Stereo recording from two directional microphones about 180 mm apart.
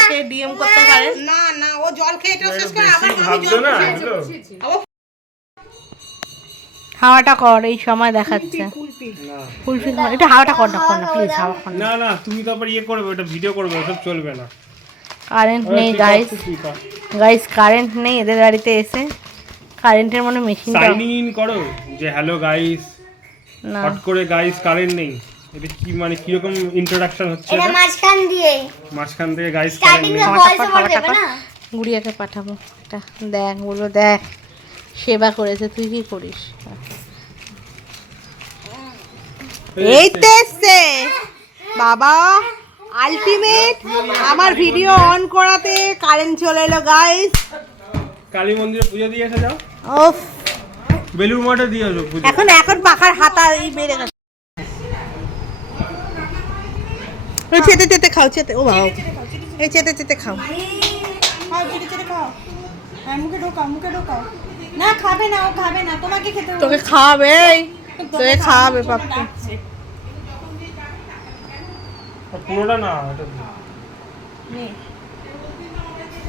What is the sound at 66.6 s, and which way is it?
Speech, 10° left (ahead or behind).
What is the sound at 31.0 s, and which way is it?
A child's voice, 20° left (ahead or behind).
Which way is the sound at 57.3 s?
70° left (ahead or behind).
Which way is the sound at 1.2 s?
60° left (ahead or behind).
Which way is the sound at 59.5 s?
20° left (ahead or behind).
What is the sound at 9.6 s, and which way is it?
Speech, 10° right (ahead or behind).